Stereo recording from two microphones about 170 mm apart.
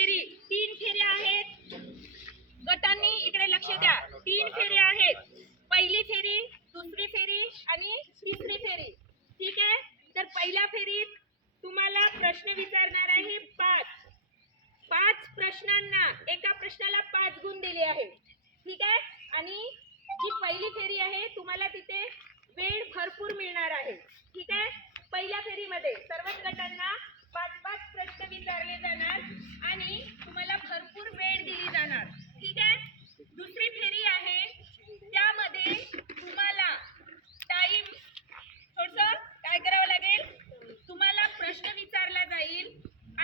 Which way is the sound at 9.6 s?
30° right (ahead or behind).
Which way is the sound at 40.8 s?
70° left (ahead or behind).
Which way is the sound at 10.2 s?
50° right (ahead or behind).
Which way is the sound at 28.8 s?
50° left (ahead or behind).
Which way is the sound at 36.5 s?
85° left.